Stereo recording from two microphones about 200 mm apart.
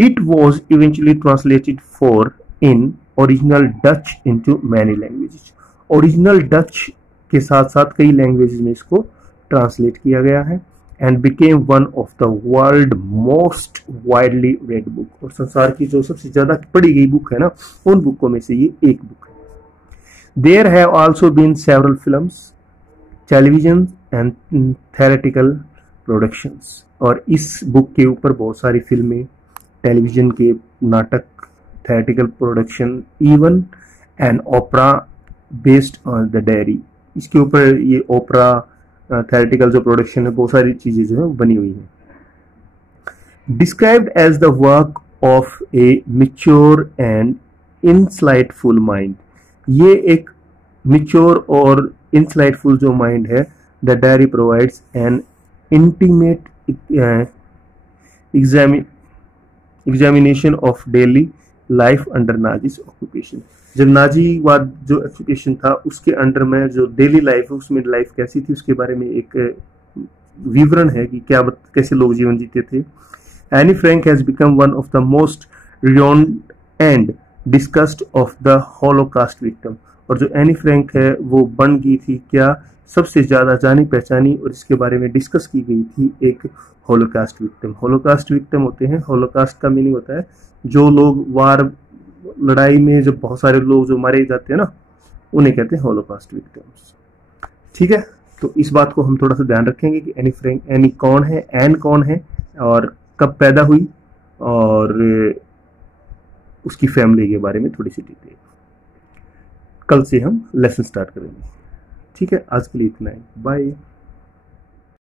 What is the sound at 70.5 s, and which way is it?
Speech, 10° right (ahead or behind).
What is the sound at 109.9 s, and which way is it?
Speech, 10° right (ahead or behind).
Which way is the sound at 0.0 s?
5° right (ahead or behind).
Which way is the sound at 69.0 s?
15° right (ahead or behind).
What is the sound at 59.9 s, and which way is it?
Speech, 5° right (ahead or behind).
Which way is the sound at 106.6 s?
15° right (ahead or behind).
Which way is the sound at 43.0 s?
15° right (ahead or behind).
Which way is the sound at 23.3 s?
15° right (ahead or behind).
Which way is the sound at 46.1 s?
10° right (ahead or behind).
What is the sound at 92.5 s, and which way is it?
Speech, 15° right (ahead or behind).